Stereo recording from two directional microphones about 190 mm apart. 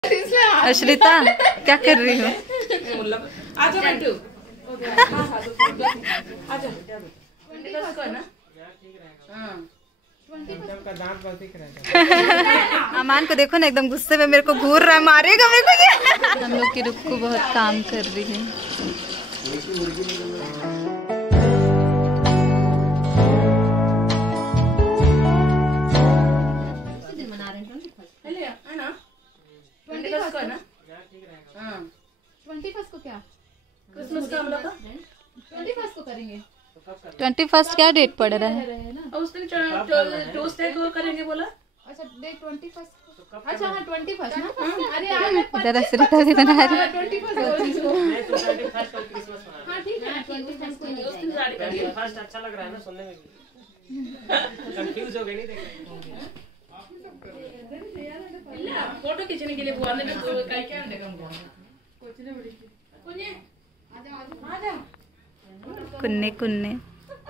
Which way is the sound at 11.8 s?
5° right (ahead or behind).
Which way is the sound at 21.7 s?
5° right (ahead or behind).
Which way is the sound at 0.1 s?
45° left (ahead or behind).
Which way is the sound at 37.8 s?
30° right (ahead or behind).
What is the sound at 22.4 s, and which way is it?
Music, centre (ahead or behind).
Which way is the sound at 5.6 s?
5° left (ahead or behind).